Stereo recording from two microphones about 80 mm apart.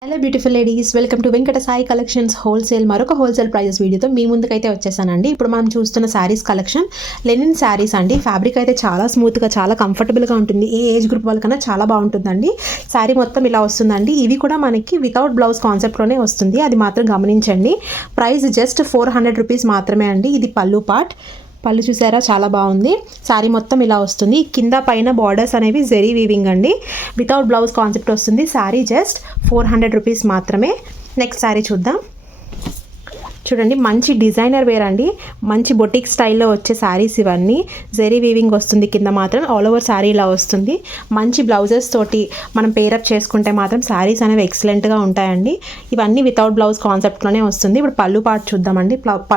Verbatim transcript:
Hello beautiful ladies, welcome to Venkata Sai collections wholesale మరొక wholesale prices వీడియోతో మీ ముందుకైతే వచ్చేసానండి. ఇప్పుడు మనం చూస్తున్న శారీస్ కలెక్షన్ లెనిన్ శారీస్ అండి. ఫ్యాబ్రిక్ అయితే చాలా స్మూత్గా చాలా కంఫర్టబుల్గా ఉంటుంది. ఏ ఏజ్ గ్రూప్ వాళ్ళకన్నా చాలా బాగుంటుందండి. శారీ మొత్తం ఇలా వస్తుందండి. ఇవి కూడా మనకి వితౌట్ బ్లౌజ్ కాన్సెప్ట్లోనే వస్తుంది, అది మాత్రం గమనించండి. Price just four hundred rupees మాత్రమే అండి. ఇది పళ్ళు పార్ట్, పళ్ళు చూసారా చాలా బాగుంది. శారీ మొత్తం ఇలా వస్తుంది. కింద పైన బార్డర్స్ అనేవి జెరీ వీవింగ్ అండి. వితౌట్ బ్లౌజ్ కాన్సెప్ట్ వస్తుంది. Sari just four hundred rupees మాత్రమే. నెక్స్ట్ శారీ చూద్దాం. చూడండి, మంచి డిజైనర్ వేర్ అండి. మంచి బొటిక్ స్టైల్లో వచ్చే శారీస్ ఇవన్నీ. జెరీ వీవింగ్ వస్తుంది కింద మాత్రం. ఆల్ ఓవర్ శారీ ఇలా వస్తుంది. మంచి బ్లౌజెస్ తోటి మనం పేరప్ చేసుకుంటే మాత్రం శారీస్ అనేవి ఎక్సలెంట్గా ఉంటాయండి. ఇవన్నీ వితౌట్ బ్లౌజ్ కాన్సెప్ట్లోనే వస్తుంది. ఇప్పుడు పళ్ళు పార్ట్ చూద్దామండి.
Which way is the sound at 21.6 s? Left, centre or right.
Right.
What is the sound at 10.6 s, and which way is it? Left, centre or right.
A woman's voice, right.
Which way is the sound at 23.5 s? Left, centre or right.
Right.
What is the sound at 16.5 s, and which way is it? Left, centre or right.
A woman's voice, right.